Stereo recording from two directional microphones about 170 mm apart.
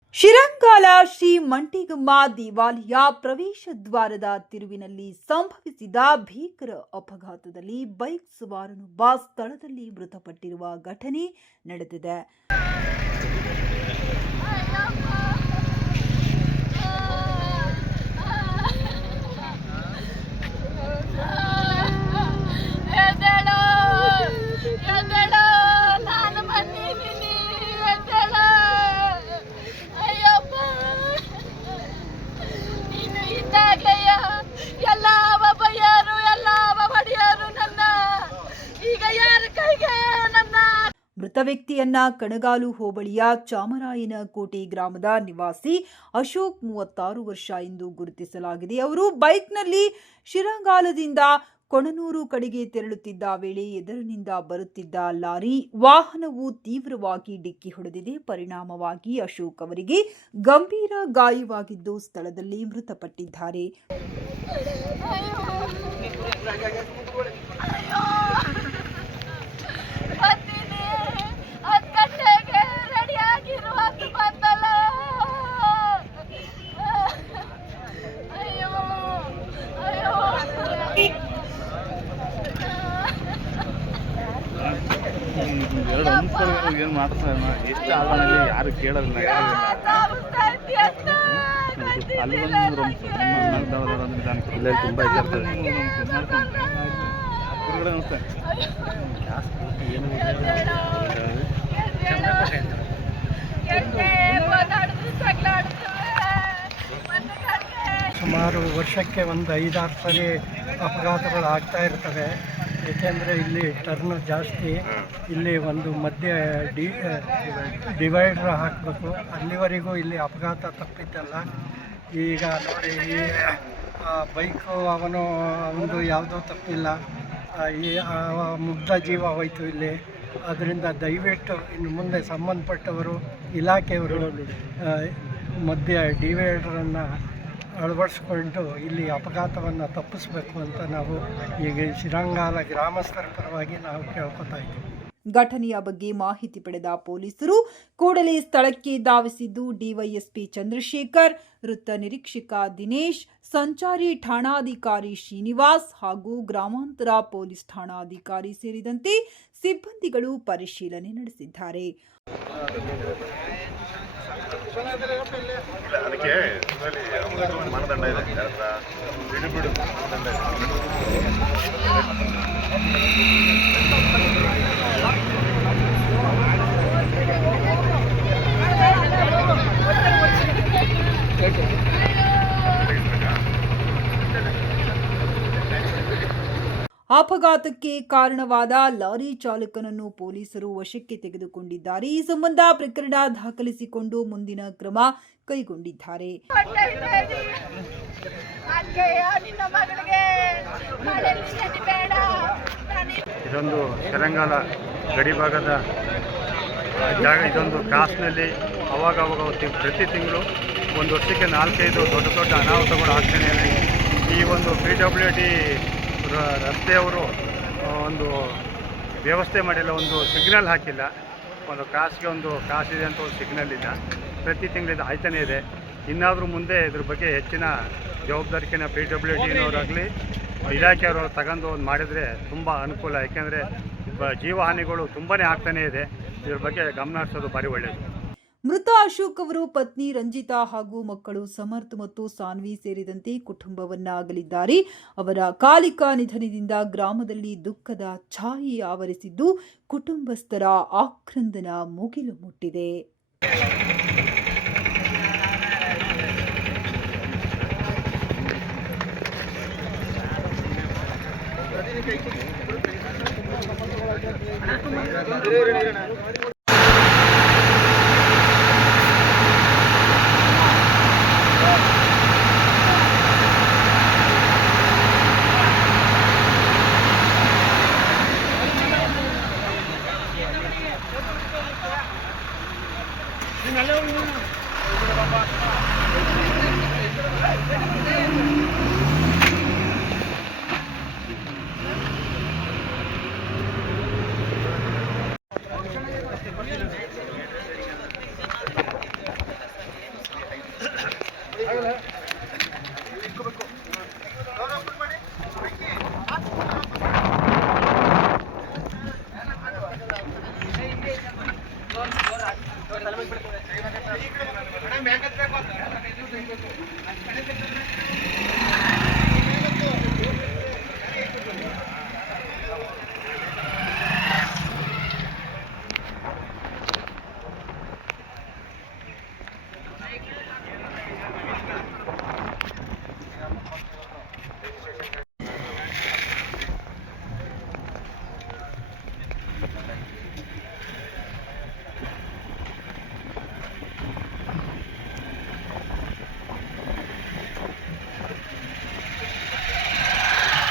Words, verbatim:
ಶಿರಂಗಾಲ ಶ್ರೀ ಮಂಟೇಗಮ್ಮ ದೇವಾಲಯ ಪ್ರವೇಶ ದ್ವಾರದ ತಿರುವಿನಲ್ಲಿ ಸಂಭವಿಸಿದ ಭೀಕರ ಅಪಘಾತದಲ್ಲಿ ಬೈಕ್ ಸವಾರನೊಬ್ಬ ಸ್ಥಳದಲ್ಲಿ ಮೃತಪಟ್ಟಿರುವ ಘಟನೆ ನಡೆದಿದೆ. ಮೃತ ವ್ಯಕ್ತಿಯನ್ನ ಕಣಗಾಲು ಹೋಬಳಿಯ ಚಾಮರಾಯನ ಕೋಟೆ ಗ್ರಾಮದ ನಿವಾಸಿ ಅಶೋಕ್ ಮೂವತ್ತಾರು ವರ್ಷ ಎಂದು ಗುರುತಿಸಲಾಗಿದೆ. ಅವರು ಬೈಕ್ನಲ್ಲಿ ಶಿರಂಗಾಲದಿಂದ ಕೊಣನೂರು ಕಡೆಗೆ ತೆರಳುತ್ತಿದ್ದ ವೇಳೆ ಎದುರಿನಿಂದ ಬರುತ್ತಿದ್ದ ಲಾರಿ ವಾಹನವು ತೀವ್ರವಾಗಿ ಡಿಕ್ಕಿ ಹೊಡೆದಿದೆ. ಪರಿಣಾಮವಾಗಿ ಅಶೋಕ್ ಅವರಿಗೆ ಗಂಭೀರ ಗಾಯವಾಗಿದ್ದು ಸ್ಥಳದಲ್ಲಿ ಮೃತಪಟ್ಟಿದ್ದಾರೆ. ಏನು ಮಾಡ್ತಾರೆ ಎಷ್ಟು ಆಗೋಣಲ್ಲಿ ಯಾರು ಕೇಳೋದಿಲ್ಲ, ಅಲ್ಲಿ ಒಂದು ಇಲ್ಲ ತುಂಬ ಸುಮಾರು ವರ್ಷಕ್ಕೆ ಒಂದು ಐದಾರು ಸರಿ ಅಪಘಾತಗಳು ಆಗ್ತಾ ಇರ್ತವೆ. ಏಕೆಂದರೆ ಇಲ್ಲಿ ಟರ್ನ್ ಜಾಸ್ತಿ, ಇಲ್ಲಿ ಒಂದು ಮಧ್ಯೆ ಡಿ ಡಿವೈಡರ್ ಹಾಕಬೇಕು, ಅಲ್ಲಿವರೆಗೂ ಇಲ್ಲಿ ಅಪಘಾತ ತಪ್ಪಿದ್ದಲ್ಲ. ಈಗ ನೋಡಿ ಈ ಬೈಕು ಅವನು ಅವನದು ಯಾವುದೋ ತಪ್ಪಿಲ್ಲ, ಈ ಮುಗ್ಧ ಜೀವ ಹೋಯಿತು ಇಲ್ಲಿ. ಅದರಿಂದ ದಯವಿಟ್ಟು ಇನ್ನು ಮುಂದೆ ಸಂಬಂಧಪಟ್ಟವರು ಇಲಾಖೆಯವರು ಮಧ್ಯೆ ಡಿವೈಡರನ್ನು ಅಳವಡಿಸ್ಕೊಂಡು ಇಲ್ಲಿ ಅಪಘಾತವನ್ನು ತಪ್ಪಿಸಬೇಕು ಅಂತ ನಾವು ಈಗ ಶಿರಂಗಾಲ ಗ್ರಾಮಸ್ಥರ ಪರವಾಗಿ ನಾವು ಕೇಳ್ಕೊತಾ ಇದ್ದೀವಿ. ಘಟನೆಯ ಬಗ್ಗೆ ಮಾಹಿತಿ ಪಡೆದ ಪೊಲೀಸರು ಕೂಡಲೇ ಸ್ಥಳಕ್ಕೆ ಧಾವಿಸಿದ್ದು ಡಿವೈಎಸ್ಪಿ ಚಂದ್ರಶೇಖರ್, ವೃತ್ತ ನಿರೀಕ್ಷಕ ದಿನೇಶ್, ಸಂಚಾರಿ ಠಾಣಾಧಿಕಾರಿ ಶ್ರೀನಿವಾಸ್ ಹಾಗೂ ಗ್ರಾಮಾಂತರ ಪೊಲೀಸ್ ಠಾಣಾಧಿಕಾರಿ ಸೇರಿದಂತೆ ಸಿಬ್ಬಂದಿಗಳು ಪರಿಶೀಲನೆ ನಡೆಸಿದ್ದಾರೆ. ಅದಕ್ಕೆ ಮಾನದಂಡ ಇದೆ, ಬಿಡು ಬಿಡು ಮಾನದಂಡ ಅಪಘಾತಕ್ಕೆ ಕಾರಣವಾದ ಲಾರಿ ಚಾಲಕನನ್ನು ಪೊಲೀಸರು ವಶಕ್ಕೆ ತೆಗೆದುಕೊಂಡು ಕೊಂಡಿದ್ದಾರೆ. ಈ ಸಂಬಂಧ ಪ್ರಕರಣ ದಾಖಲಿಸಿಕೊಂಡು ಮುಂದಿನ ಕ್ರಮ ಕೈಗೊಂಡಿದ್ದಾರೆ. ಇದೊಂದು ಶರಂಗಾಲ ಗಡಿಭಾಗದ ಜಾಗ. ಇದೊಂದು ಕ್ರಾಸ್ನಲ್ಲಿ ಅವಾಗ ಅವಾಗ ಪ್ರತಿ ತಿಂಗಳು ಒಂದು ವರ್ಷಕ್ಕೆ ನಾಲ್ಕೈದು ದೊಡ್ಡ ದೊಡ್ಡ ಅನಾಹುತಗಳು ಆಗ್ತಾನೆ. ಈ ಒಂದು ಪಿ ಡಬ್ಲ್ಯೂ ಡಿ ರಸ್ತೆಯವರು ಒಂದು ವ್ಯವಸ್ಥೆ ಮಾಡಿಲ್ಲ, ಒಂದು ಸಿಗ್ನಲ್ ಹಾಕಿಲ್ಲ. ಒಂದು ಕ್ರಾಸ್ಗೆ ಒಂದು ಕ್ರಾಸ್ ಇದೆ ಅಂತ ಒಂದು ಸಿಗ್ನಲ್ ಇಲ್ಲ. ಪ್ರತಿ ತಿಂಗಳಿಂದ ಆಯ್ತಾನೆ ಇದೆ. ಇನ್ನಾದರೂ ಮುಂದೆ ಇದ್ರ ಬಗ್ಗೆ ಹೆಚ್ಚಿನ ಜವಾಬ್ದಾರಿಕೆನ ಪಿ ಡಬ್ಲ್ಯೂ ಡಿನವರಾಗಲಿ ಇಲಾಖೆಯವರು ತಗೊಂಡು ಒಂದು ಮಾಡಿದರೆ ತುಂಬ ಅನುಕೂಲ. ಯಾಕೆಂದರೆ ಜೀವಹಾನಿಗಳು ತುಂಬಾ ಆಗ್ತಾನೇ ಇದೆ. ಇದ್ರ ಬಗ್ಗೆ ಗಮನ ಹರಿಸೋದು ಭಾರಿ ಒಳ್ಳೆಯದು. ಮೃತ ಅಶೋಕ್ ಅವರು ಪತ್ನಿ ರಂಜಿತಾ ಹಾಗೂ ಮಕ್ಕಳು ಸಮರ್ಥ್ ಮತ್ತು ಸಾನ್ವಿ ಸೇರಿದಂತೆ ಕುಟುಂಬವನ್ನ ಅಗಲಿದ್ದಾರೆ. ಅವರ ಕಾಲಿಕ ನಿಧನದಿಂದ ಗ್ರಾಮದಲ್ಲಿ ದುಃಖದ ಛಾಯೆ ಆವರಿಸಿದ್ದು ಕುಟುಂಬಸ್ಥರ ಆಕ್ರಂದನ ಮುಗಿಲು ಮುಟ್ಟಿದೆ.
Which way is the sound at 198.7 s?
40° left (ahead or behind).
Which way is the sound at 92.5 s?
15° left (ahead or behind).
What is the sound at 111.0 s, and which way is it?
Speech, 15° left (ahead or behind).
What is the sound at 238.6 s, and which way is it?
A woman's voice, 20° right (ahead or behind).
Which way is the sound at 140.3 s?
15° left (ahead or behind).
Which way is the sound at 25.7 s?
10° right (ahead or behind).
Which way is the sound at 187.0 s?
30° right (ahead or behind).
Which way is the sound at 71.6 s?
15° left (ahead or behind).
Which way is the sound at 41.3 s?
5° right (ahead or behind).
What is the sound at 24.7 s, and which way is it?
Vehicle, centre (ahead or behind).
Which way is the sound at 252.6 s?
35° right (ahead or behind).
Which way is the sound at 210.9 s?
5° right (ahead or behind).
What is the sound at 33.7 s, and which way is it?
Vehicle, centre (ahead or behind).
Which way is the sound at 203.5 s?
15° left (ahead or behind).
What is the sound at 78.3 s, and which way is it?
Vehicle, 20° left (ahead or behind).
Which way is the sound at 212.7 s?
40° right (ahead or behind).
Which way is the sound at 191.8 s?
35° right (ahead or behind).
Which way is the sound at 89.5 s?
15° left (ahead or behind).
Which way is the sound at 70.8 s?
15° left (ahead or behind).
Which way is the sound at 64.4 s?
5° right (ahead or behind).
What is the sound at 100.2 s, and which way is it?
Speech, 20° left (ahead or behind).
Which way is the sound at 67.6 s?
15° left (ahead or behind).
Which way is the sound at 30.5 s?
30° right (ahead or behind).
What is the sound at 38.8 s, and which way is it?
Child singing, 5° left (ahead or behind).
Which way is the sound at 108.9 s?
10° left (ahead or behind).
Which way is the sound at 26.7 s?
55° right (ahead or behind).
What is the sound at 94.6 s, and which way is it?
Speech, 20° left (ahead or behind).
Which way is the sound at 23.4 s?
Centre (ahead or behind).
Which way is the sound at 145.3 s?
25° right (ahead or behind).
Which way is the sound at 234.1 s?
10° left (ahead or behind).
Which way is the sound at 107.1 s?
15° left (ahead or behind).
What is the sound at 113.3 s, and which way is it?
Speech, 15° left (ahead or behind).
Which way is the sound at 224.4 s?
10° left (ahead or behind).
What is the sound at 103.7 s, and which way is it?
Vehicle, 10° right (ahead or behind).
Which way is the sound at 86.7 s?
25° right (ahead or behind).